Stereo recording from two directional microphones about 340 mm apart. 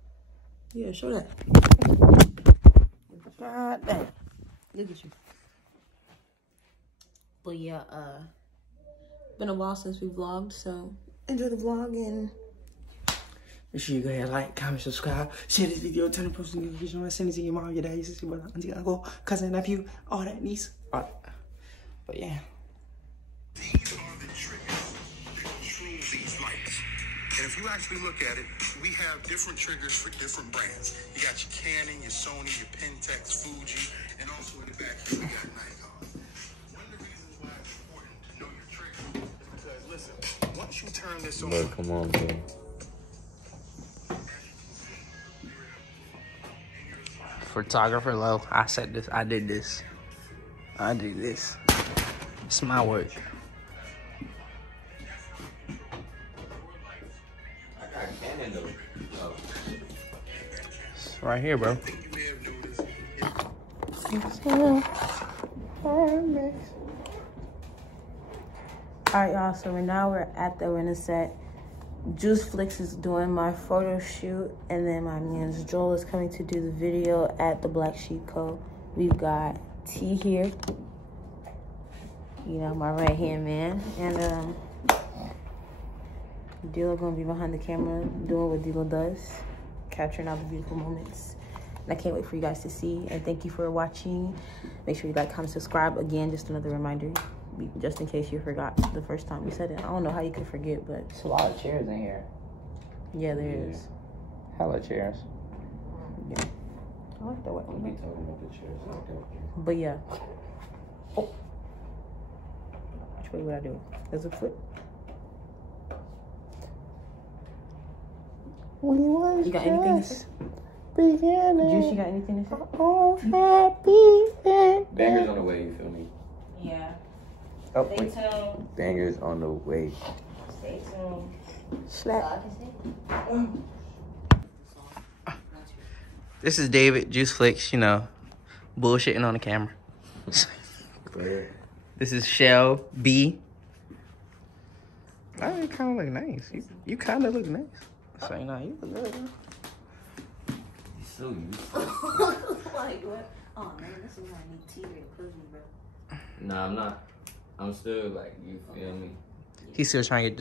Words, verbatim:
Yeah, show that. God dang. Look at you. But yeah, uh, been a while since we vlogged, so enjoy the vlog and make sure you go ahead, like, comment, subscribe, share this video, turn the post notification on, send it to your mom, your dad, your sister, brother, auntie, uncle, cousin, nephew, all that, niece, all that. But yeah. These are the triggers that control these lights. And if you actually look at it, we have different triggers for different brands. You got your Canon, your Sony, your Pentax, Fuji, and also in the back here we got Nikon. One of the reasons why it's important to know your trigger is because, listen, once you turn this on, Look, come on, bro. Photographer low. I said this. I did this. I did this. It's my work. It's right here, bro. Alright, y'all, so now we're at the Winter set. Juice Flix is doing my photo shoot, and then my man Joel is coming to do the video at the Black Sheep Co. We've got T here, you know, my right hand man, and um, Dilo gonna be behind the camera doing what Dilo does, capturing all the beautiful moments. And I can't wait for you guys to see. And thank you for watching. Make sure you like, comment, subscribe. Again, just another reminder, just in case you forgot the first time we said it. I don't know how you could forget, but there's a lot of chairs in here. Yeah, there yeah. is. Hella chairs. Yeah. I like that way. We'll be talking about the chairs. Okay. But yeah. Oh. Which way would I do it? There's a foot. We was you got anything to say? Beginning. Juice, you got anything to say? Oh, happy. Bangers on the way, you feel me? Yeah. Oh, Stay wait. tuned. Bangers on the way. Stay tuned. Slap. This is David, Juice Flix, you know, bullshitting on the camera. This is Shell B. Oh, you kind of look nice. You, you kind of look nice. So, you know, you look good. You're so used. Like, what? Oh, man, this is why I need tea to push me, bro. Nah, I'm not. I'm still like, you feel me? He's still trying to get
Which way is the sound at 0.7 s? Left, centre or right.
Right.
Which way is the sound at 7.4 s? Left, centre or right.
Centre.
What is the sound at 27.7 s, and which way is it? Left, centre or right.
Speech, centre.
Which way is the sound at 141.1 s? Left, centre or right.
Centre.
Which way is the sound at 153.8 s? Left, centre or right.
Centre.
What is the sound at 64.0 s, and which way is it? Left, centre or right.
Speech, centre.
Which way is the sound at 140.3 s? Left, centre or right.
Centre.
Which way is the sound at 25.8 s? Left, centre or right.
Left.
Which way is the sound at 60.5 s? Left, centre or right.
Centre.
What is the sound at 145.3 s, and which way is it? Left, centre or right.
Speech, centre.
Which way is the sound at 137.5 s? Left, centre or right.
Centre.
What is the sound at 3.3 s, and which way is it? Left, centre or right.
Speech, centre.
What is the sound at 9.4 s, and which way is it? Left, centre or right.
Speech, centre.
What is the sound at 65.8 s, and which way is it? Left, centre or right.
Child singing, centre.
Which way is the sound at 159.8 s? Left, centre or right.
Centre.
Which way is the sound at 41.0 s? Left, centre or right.
Centre.